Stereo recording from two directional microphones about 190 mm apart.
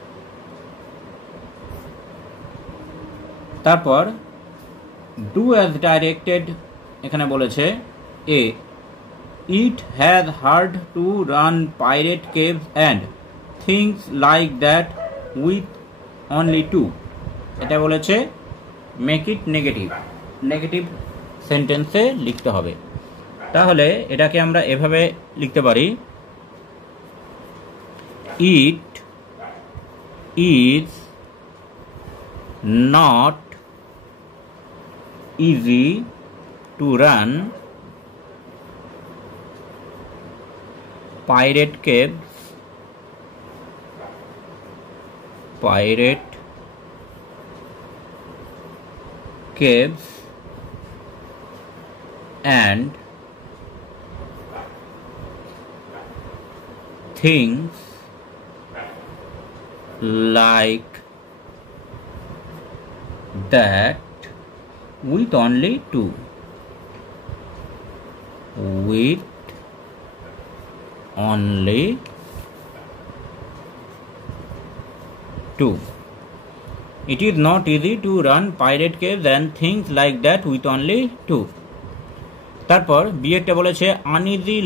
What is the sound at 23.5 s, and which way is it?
Speech, 50° left (ahead or behind).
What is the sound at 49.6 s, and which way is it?
Speech, 55° left (ahead or behind).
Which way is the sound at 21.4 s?
20° left (ahead or behind).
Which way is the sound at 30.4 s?
40° left (ahead or behind).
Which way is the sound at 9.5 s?
25° left (ahead or behind).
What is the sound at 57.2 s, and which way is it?
Speech, 50° left (ahead or behind).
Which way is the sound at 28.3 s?
45° left (ahead or behind).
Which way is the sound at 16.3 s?
25° left (ahead or behind).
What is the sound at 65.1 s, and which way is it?
Speech, 55° left (ahead or behind).